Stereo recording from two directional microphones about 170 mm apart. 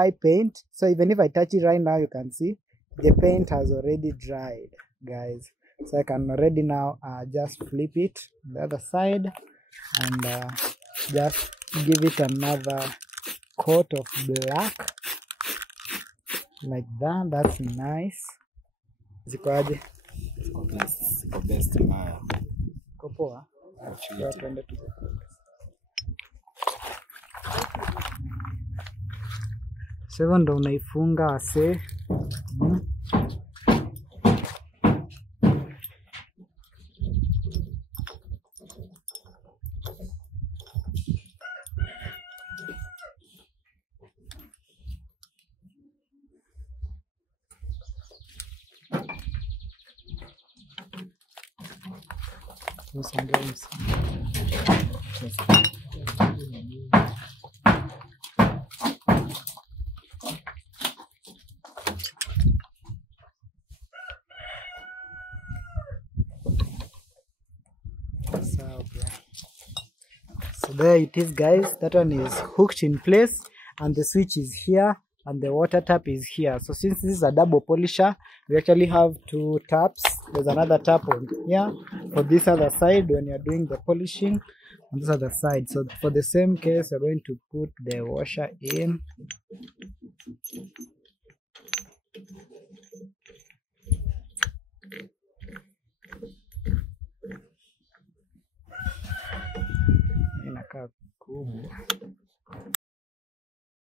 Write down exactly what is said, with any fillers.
I paint. So even if I touch it right now, you can see the paint has already dried, guys. So I can already now uh, just flip it the other side and uh, just give it another coat of black like that. That's nice. Zikoaje? Ziko best, ziko best mbaya. Ziko poa. Tuende tu. Sasa ndo unaifunga ase. Hmm. Sometimes so, so there it is, guys. That one is hooked in place and the switch is here and the water tap is here. So since this is a double polisher, we actually have two taps. There's another tap on here for this other side when you're doing the polishing on this other side. So for the same case, we're going to put the washer in. Inakaa kubwa.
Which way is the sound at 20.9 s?
40° right (ahead or behind).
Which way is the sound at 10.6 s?
5° left (ahead or behind).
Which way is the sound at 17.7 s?
10° right (ahead or behind).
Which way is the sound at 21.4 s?
40° right (ahead or behind).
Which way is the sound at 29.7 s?
Centre (ahead or behind).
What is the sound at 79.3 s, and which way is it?
Speech, 15° left (ahead or behind).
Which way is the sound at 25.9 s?
5° right (ahead or behind).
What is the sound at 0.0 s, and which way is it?
Speech, 20° right (ahead or behind).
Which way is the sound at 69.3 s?
30° left (ahead or behind).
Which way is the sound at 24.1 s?
45° right (ahead or behind).